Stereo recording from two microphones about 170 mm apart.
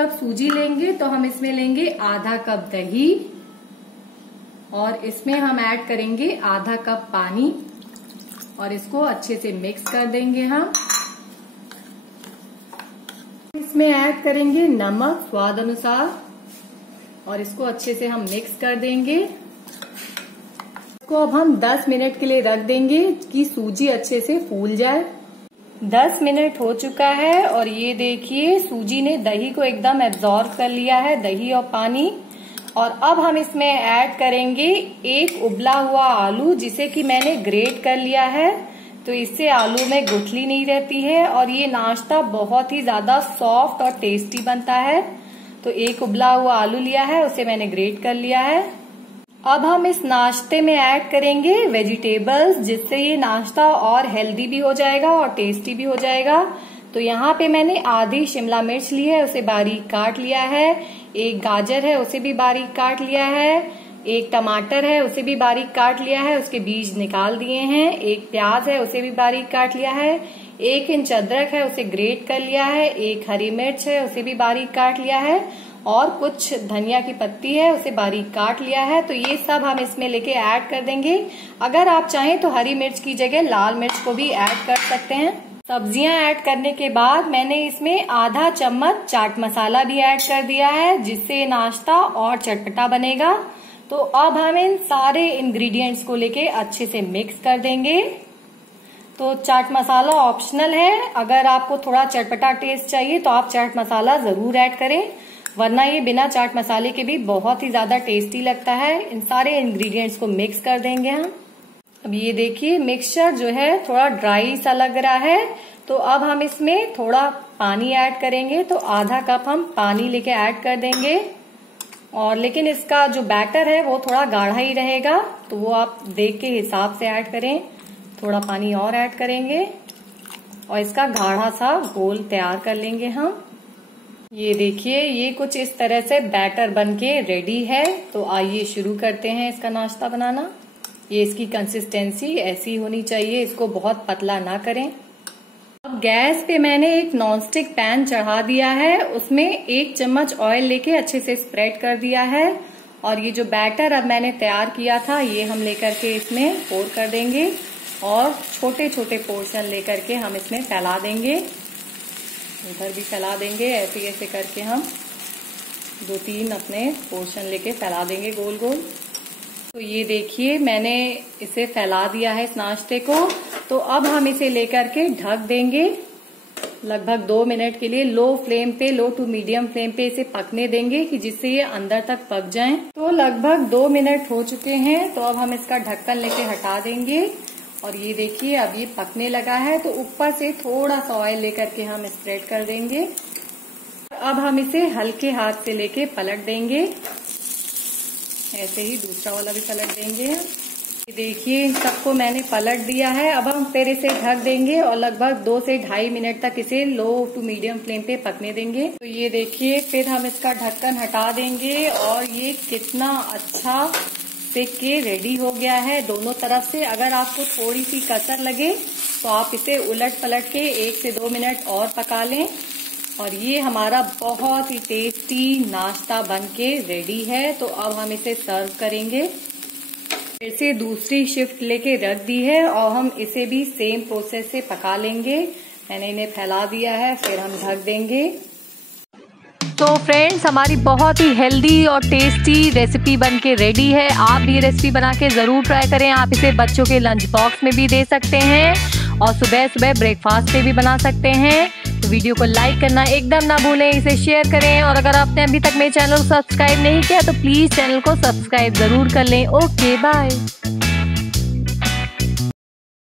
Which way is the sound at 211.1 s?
10° right (ahead or behind).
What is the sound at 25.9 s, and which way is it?
A woman's voice, 10° right (ahead or behind).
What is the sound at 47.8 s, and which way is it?
A woman's voice, 10° right (ahead or behind).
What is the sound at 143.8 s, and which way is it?
Speech, 5° right (ahead or behind).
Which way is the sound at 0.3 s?
75° left (ahead or behind).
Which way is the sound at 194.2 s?
10° right (ahead or behind).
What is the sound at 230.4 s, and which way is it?
Speech, 5° right (ahead or behind).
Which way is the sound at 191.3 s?
15° right (ahead or behind).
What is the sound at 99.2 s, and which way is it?
A woman's voice, 10° right (ahead or behind).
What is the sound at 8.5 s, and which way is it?
A woman's voice, 60° left (ahead or behind).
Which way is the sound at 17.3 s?
45° left (ahead or behind).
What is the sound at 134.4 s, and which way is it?
A woman's voice, 10° right (ahead or behind).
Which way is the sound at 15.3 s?
50° left (ahead or behind).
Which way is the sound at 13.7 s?
25° left (ahead or behind).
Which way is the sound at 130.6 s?
10° right (ahead or behind).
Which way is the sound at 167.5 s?
Centre (ahead or behind).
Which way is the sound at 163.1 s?
5° right (ahead or behind).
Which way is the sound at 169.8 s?
5° right (ahead or behind).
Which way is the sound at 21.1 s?
20° left (ahead or behind).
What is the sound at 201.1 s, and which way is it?
Sizzle, 10° right (ahead or behind).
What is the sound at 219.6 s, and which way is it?
Speech, 10° right (ahead or behind).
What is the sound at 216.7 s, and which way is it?
Speech, 10° right (ahead or behind).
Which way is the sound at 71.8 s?
5° right (ahead or behind).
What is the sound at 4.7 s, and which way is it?
A woman's voice, 65° left (ahead or behind).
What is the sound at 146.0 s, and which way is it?
A woman's voice, 5° right (ahead or behind).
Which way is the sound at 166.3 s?
Centre (ahead or behind).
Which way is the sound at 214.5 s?
10° right (ahead or behind).